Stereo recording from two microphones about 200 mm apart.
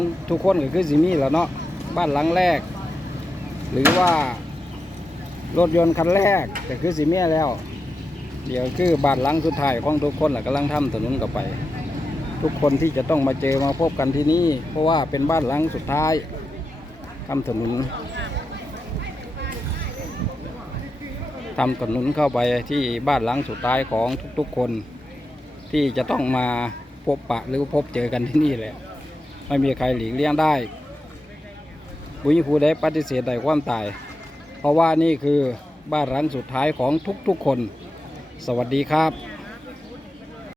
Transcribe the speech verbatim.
ทุกคนก็คือสิมีแล้วเนาะบ้านหลังแรกหรือว่ารถยนต์คันแรกก็คือสิมีแล้วเดี๋ยวคือบ้านหลังสุดท้ายของทุกคนแหละกำลังทำถนนกันไปทุกคนที่จะต้องมาเจอมาพบกันที่นี่เพราะว่าเป็นบ้านหลังสุดท้ายทำถนนทำถนนเข้าไปที่บ้านหลังสุดท้ายของทุกๆคนที่จะต้องมาพบปะหรือพบเจอกันที่นี่แหละไม่มีใครหลีกเลี่ยงได้บุญผู้ใดปฏิเสธได้ความตายเพราะว่านี่คือบ้านหลังสุดท้ายของทุกๆคนสวัสดีครับ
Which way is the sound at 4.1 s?
5° left (ahead or behind).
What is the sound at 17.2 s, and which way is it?
Speech, 15° left (ahead or behind).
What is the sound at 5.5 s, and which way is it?
Speech, 10° left (ahead or behind).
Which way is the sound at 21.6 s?
5° left (ahead or behind).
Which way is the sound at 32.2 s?
5° left (ahead or behind).